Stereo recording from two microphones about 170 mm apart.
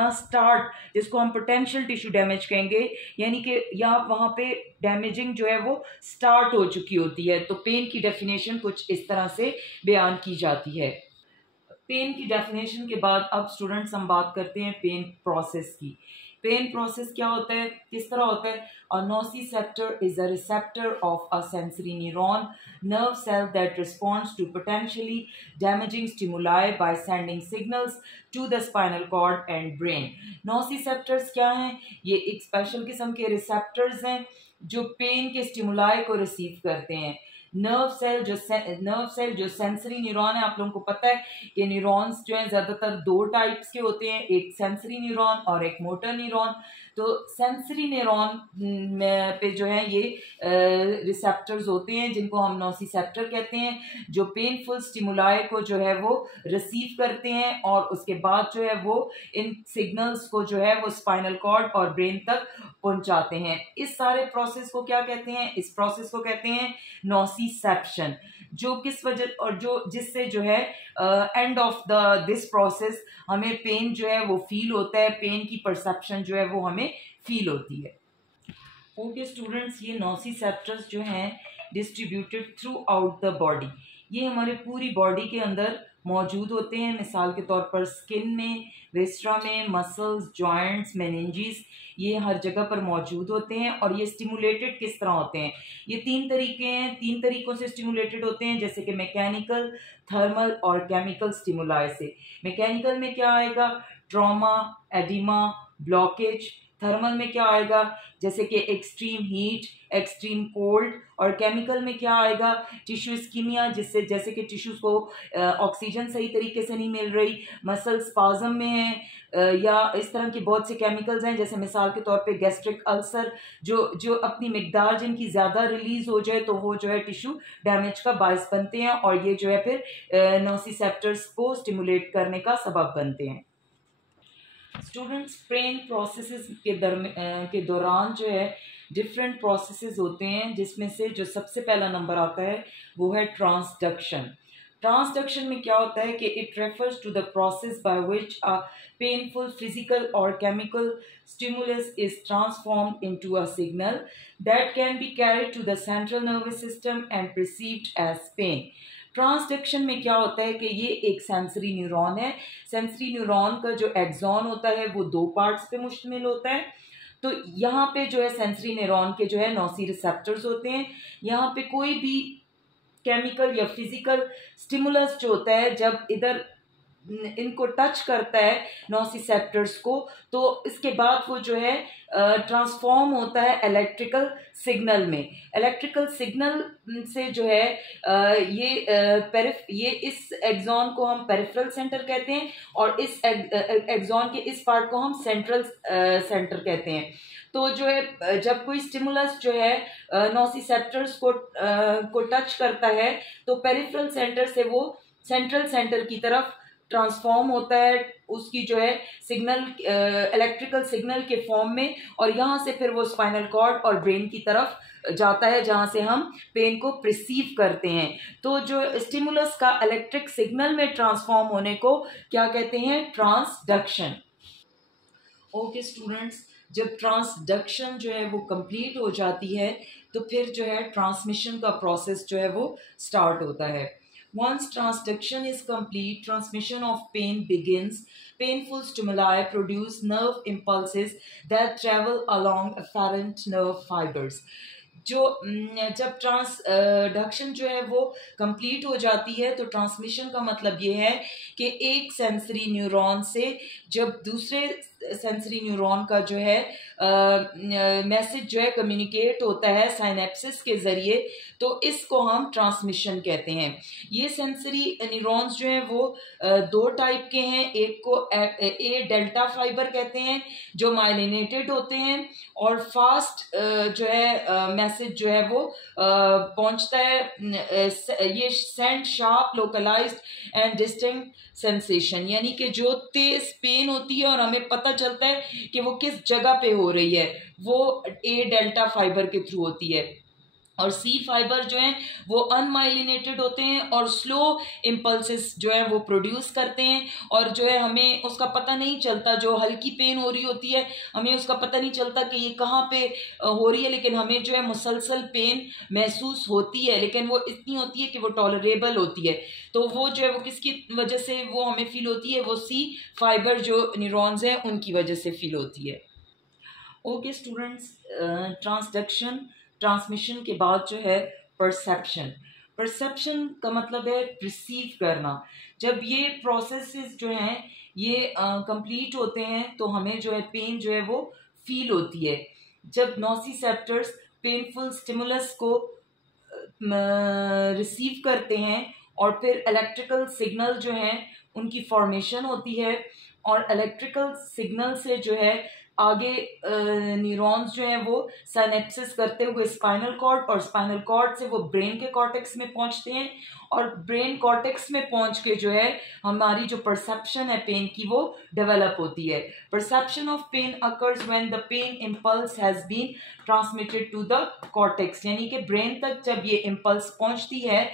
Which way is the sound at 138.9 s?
35° right (ahead or behind).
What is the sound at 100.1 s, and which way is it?
Speech, 30° right (ahead or behind).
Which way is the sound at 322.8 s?
30° right (ahead or behind).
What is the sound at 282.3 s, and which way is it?
Speech, 35° right (ahead or behind).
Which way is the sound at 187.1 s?
5° right (ahead or behind).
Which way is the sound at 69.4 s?
20° right (ahead or behind).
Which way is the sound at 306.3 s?
40° right (ahead or behind).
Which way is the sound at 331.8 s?
30° right (ahead or behind).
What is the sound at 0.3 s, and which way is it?
Speech, 50° right (ahead or behind).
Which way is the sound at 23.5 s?
20° right (ahead or behind).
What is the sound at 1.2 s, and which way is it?
Speech, 35° right (ahead or behind).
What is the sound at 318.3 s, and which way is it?
Speech, 25° right (ahead or behind).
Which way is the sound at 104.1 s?
35° right (ahead or behind).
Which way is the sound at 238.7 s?
40° right (ahead or behind).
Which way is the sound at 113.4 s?
25° right (ahead or behind).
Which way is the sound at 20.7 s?
20° right (ahead or behind).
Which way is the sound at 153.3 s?
35° right (ahead or behind).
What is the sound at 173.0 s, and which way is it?
A woman's voice, 30° right (ahead or behind).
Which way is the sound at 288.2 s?
35° right (ahead or behind).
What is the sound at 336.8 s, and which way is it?
Speech, 25° right (ahead or behind).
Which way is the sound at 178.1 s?
15° right (ahead or behind).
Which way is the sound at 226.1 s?
30° right (ahead or behind).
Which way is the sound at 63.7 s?
20° right (ahead or behind).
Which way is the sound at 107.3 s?
30° right (ahead or behind).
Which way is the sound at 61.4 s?
15° right (ahead or behind).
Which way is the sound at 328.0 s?
35° right (ahead or behind).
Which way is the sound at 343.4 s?
30° right (ahead or behind).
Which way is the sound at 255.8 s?
30° right (ahead or behind).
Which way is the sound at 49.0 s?
25° right (ahead or behind).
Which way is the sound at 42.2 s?
25° right (ahead or behind).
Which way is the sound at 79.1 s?
40° right (ahead or behind).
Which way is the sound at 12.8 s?
15° right (ahead or behind).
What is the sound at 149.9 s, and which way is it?
Speech, 35° right (ahead or behind).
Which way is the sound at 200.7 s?
5° right (ahead or behind).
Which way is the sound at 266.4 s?
25° right (ahead or behind).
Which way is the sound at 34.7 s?
25° right (ahead or behind).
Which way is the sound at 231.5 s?
45° right (ahead or behind).